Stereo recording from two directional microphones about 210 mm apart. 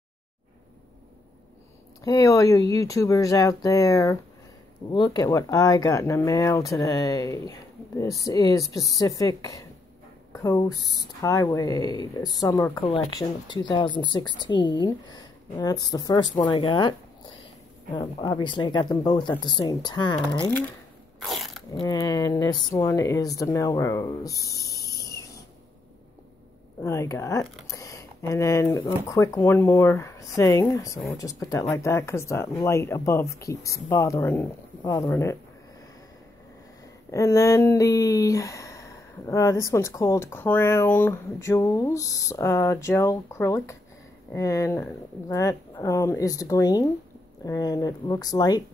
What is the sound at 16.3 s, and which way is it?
Speech, 20° left (ahead or behind).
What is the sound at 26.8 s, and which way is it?
Speech, 15° left (ahead or behind).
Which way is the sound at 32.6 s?
15° left (ahead or behind).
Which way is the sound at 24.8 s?
15° left (ahead or behind).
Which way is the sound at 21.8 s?
15° left (ahead or behind).